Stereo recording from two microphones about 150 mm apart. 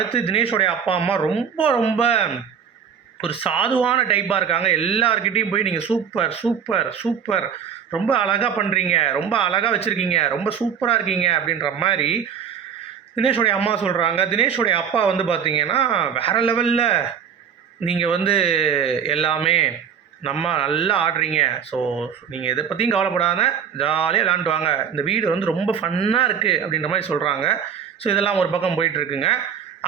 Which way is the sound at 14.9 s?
40° left (ahead or behind).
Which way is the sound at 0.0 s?
40° left (ahead or behind).